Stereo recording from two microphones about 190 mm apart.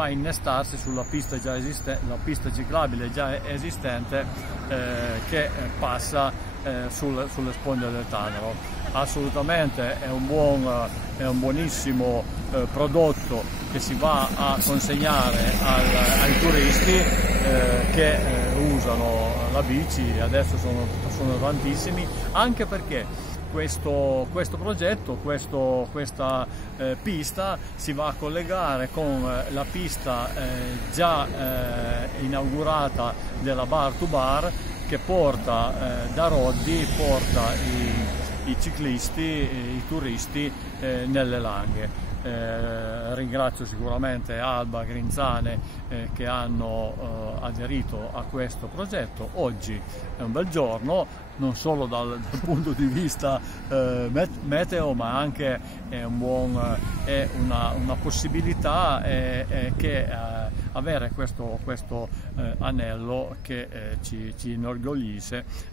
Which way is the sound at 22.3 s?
10° left (ahead or behind).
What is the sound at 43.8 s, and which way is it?
Speech, 5° left (ahead or behind).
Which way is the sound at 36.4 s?
25° right (ahead or behind).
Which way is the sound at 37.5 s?
55° right (ahead or behind).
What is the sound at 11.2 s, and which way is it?
Speech, centre (ahead or behind).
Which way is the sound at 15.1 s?
35° right (ahead or behind).